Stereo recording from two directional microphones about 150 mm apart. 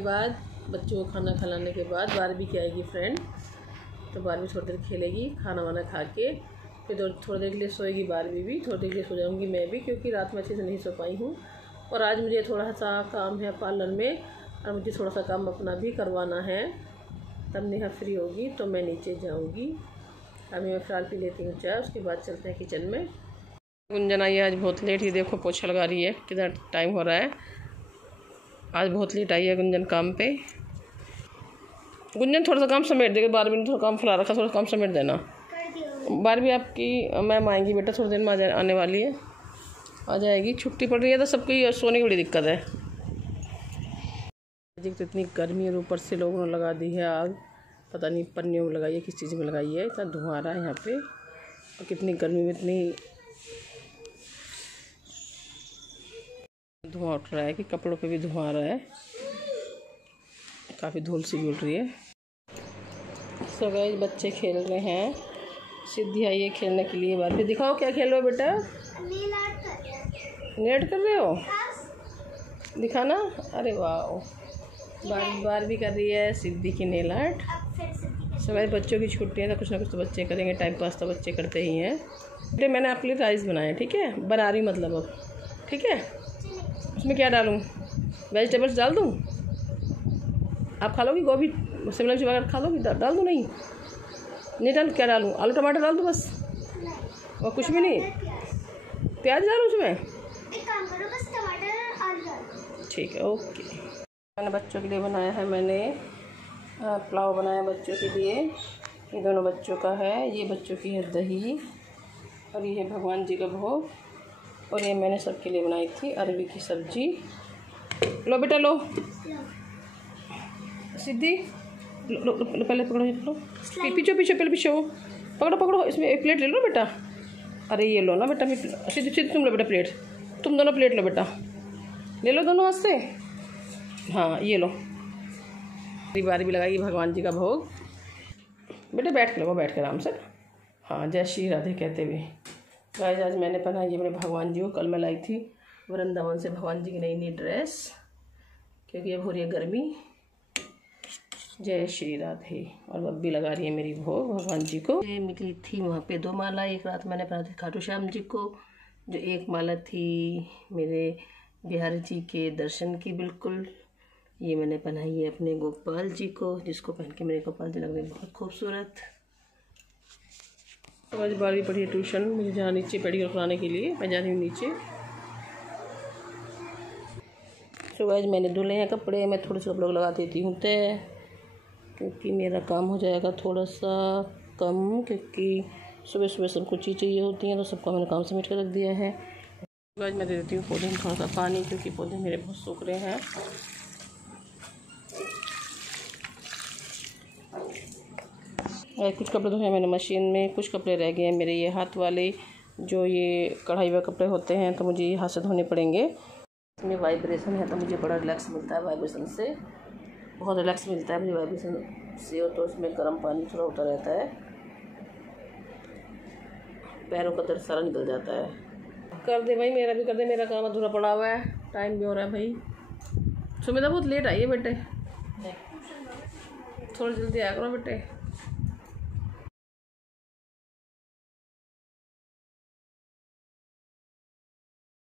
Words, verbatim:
बाद बच्चों को खाना खिलाने के बाद बारबी की आएगी फ्रेंड। तो बारबी थोड़ी देर खेलेगी, खाना वाना खा के फिर थोड़ी देर के लिए सोएगी बारबी भी, थोड़ी देर के लिए सो जाऊँगी मैं भी, क्योंकि रात में अच्छे से नहीं सो पाई हूँ। और आज मुझे थोड़ा सा काम है पार्लर में और मुझे थोड़ा सा काम अपना भी करवाना है, तब नेहा फ्री होगी तो मैं नीचे जाऊँगी। अभी मैं फ़िलहाल पी लेती हूँ चाय, उसके बाद चलते हैं किचन में। गुंजन आई है आज बहुत लेट, ही देखो पोछा लगा रही है, कितना टाइम हो रहा है। आज बहुत लेट आई है गुंजन काम पे। गुंजन थोड़ा सा काम समेट देगा, बारबी ने थोड़ा काम फैला रखा, थोड़ा काम समेट देना। बारबी आपकी मैम आएंगी बेटा, थोड़ी देर में आ आने वाली है, आ जाएगी। छुट्टी पड़ रही है तो सबकी सोने की बड़ी दिक्कत है। तो इतनी गर्मी और ऊपर से लोगों ने लगा दी है आग, पता नहीं पन्नियों में लगाई है किस चीज़ में लगाई है, इतना धुआं आ रहा है यहाँ पे। और कितनी गर्मी में इतनी धुआं उठ रहा है कि कपड़ों पे भी धुआं आ रहा है, काफ़ी धूल सी उड़ रही है। सो गाइस बच्चे खेल रहे हैं, सिद्धि आई है खेलने के लिए। बात भी दिखाओ क्या खेल रहे हो बेटा? नेट कर रहे हो, दिखाना। अरे वाह, बार बार भी कर रही है सिद्धि की नेल आर्ट। सवाई बच्चों की छुट्टियाँ तो कुछ ना कुछ तो बच्चे करेंगे, टाइम पास तो बच्चे करते ही हैं। बेटे मैंने आपके लिए राइस बनाया, ठीक है, बना रही मतलब अब, ठीक है। उसमें क्या डालूँ? वेजिटेबल्स डाल दूँ? आप खा लोगी? गोभी शिमला मिर्च वगैरह खा लोगी? डाल दूँ? नहीं नहीं डाल, क्या डालूँ? आलू टमाटर डाल दूँ बस, और कुछ भी नहीं? प्याज डालूँ उसमें? एक काम करो, बस टमाटर आलू डाल। ठीक है, ओके। मैंने बच्चों के लिए बनाया है, मैंने पुलाव बनाया बच्चों के लिए। ये दोनों बच्चों का है, ये बच्चों की है दही, और ये है भगवान जी का भोग, और ये मैंने सबके लिए बनाई थी अरबी की सब्जी। लो बेटा लो, सिद्धि लो, लो, लो पहले पकड़ो, ये पकड़ो, पीछे पीछे पहले पीछे हो, पकड़ो पकड़ो, इसमें एक प्लेट ले लो बेटा। अरे ये लो ना बेटा, सिद्धि सिद्धि तुम लो बेटा प्लेट, तुम दोनों प्लेट लो बेटा, ले लो दोनों हाथ से। हाँ ये लो। मेरी बारी भी लगाई भगवान जी का भोग। बेटे बैठ के लो, बैठ के आराम से। हाँ जय श्री राधे कहते हुए। गाइस आज मैंने पहनाई है मेरे भगवान जी को, कल मैं लाई थी वृंदावन से भगवान जी की नई नई ड्रेस, क्योंकि अब हो रही है गर्मी। जय श्री राधे। और बब्बी लगा रही है मेरी भोग भगवान जी को। ये निकली थी वहाँ पे दो माला, एक रात मैंने पहना थी खाटू श्याम जी को, जो एक माला थी मेरे बिहारी जी के दर्शन की बिल्कुल। ये मैंने पहनाई है अपने गोपाल जी को, जिसको पहन के मेरे गोपाल जी लग रहे हैं बहुत खूबसूरत। तो आज बारहवीं पढ़ी है ट्यूशन, मुझे जहाँ नीचे पेडिक्योर कराने के लिए मैं जा रही हूँ नीचे। तो आज मैंने धुले हैं कपड़े, मैं थोड़े से कपड़ों को लगा देती हूँ तय, क्योंकि मेरा काम हो जाएगा थोड़ा सा कम, क्योंकि सुबह सुबह सबको चीज़ चाहिए होती हैं, तो सबका मैंने काम समेट कर रख दिया है। आज मैं दे देती हूँ पौधे में थोड़ा सा पानी, क्योंकि पौधे मेरे बहुत सूख रहे हैं। और कुछ कपड़े धोए मैंने मशीन में, कुछ कपड़े रह गए हैं मेरे ये हाथ वाले, जो ये कढ़ाई वाले कपड़े होते हैं, तो मुझे ये हाथ से धोने पड़ेंगे। इसमें वाइब्रेशन है तो मुझे बड़ा रिलैक्स मिलता है, वाइब्रेशन से बहुत रिलैक्स मिलता है मुझे वाइब्रेशन से। तो उसमें गर्म पानी थोड़ा होता रहता है, पैरों का दर्द सारा निकल जाता है। कर दे भाई, मेरा भी कर दे, मेरा काम अधूरा पड़ा हुआ है, टाइम भी हो रहा है भाई। सुमिता बहुत लेट आई है बेटे, थोड़ा जल्दी आया करो बेटे।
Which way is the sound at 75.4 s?
5° right (ahead or behind).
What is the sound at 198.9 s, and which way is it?
Speech, 5° left (ahead or behind).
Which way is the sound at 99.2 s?
10° right (ahead or behind).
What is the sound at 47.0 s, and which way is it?
Speech, 10° right (ahead or behind).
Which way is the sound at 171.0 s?
Centre (ahead or behind).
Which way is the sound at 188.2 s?
35° right (ahead or behind).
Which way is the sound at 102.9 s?
10° right (ahead or behind).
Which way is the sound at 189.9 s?
Centre (ahead or behind).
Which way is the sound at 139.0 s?
Centre (ahead or behind).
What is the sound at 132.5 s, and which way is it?
A woman's voice, 25° right (ahead or behind).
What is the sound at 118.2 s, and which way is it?
A woman's voice, 5° right (ahead or behind).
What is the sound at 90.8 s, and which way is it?
Speech, 10° right (ahead or behind).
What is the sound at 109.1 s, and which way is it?
A woman's voice, 5° right (ahead or behind).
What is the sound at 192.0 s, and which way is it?
Speech, centre (ahead or behind).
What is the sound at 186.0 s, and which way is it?
Speech, 45° right (ahead or behind).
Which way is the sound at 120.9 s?
10° right (ahead or behind).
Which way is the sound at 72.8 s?
10° right (ahead or behind).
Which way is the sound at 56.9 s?
5° left (ahead or behind).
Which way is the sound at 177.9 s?
10° right (ahead or behind).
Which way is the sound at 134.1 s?
Centre (ahead or behind).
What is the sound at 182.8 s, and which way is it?
Speech, 35° right (ahead or behind).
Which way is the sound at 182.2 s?
15° right (ahead or behind).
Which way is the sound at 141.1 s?
5° right (ahead or behind).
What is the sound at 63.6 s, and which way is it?
Speech, 5° right (ahead or behind).